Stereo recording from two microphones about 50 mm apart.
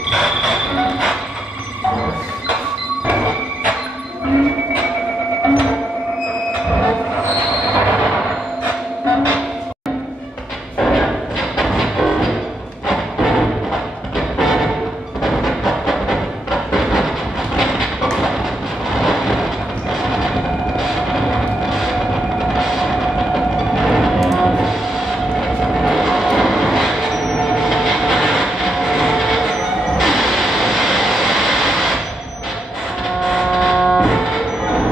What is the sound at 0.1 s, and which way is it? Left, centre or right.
Music, centre.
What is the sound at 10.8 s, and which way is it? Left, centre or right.
Music, centre.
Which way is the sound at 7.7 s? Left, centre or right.
Right.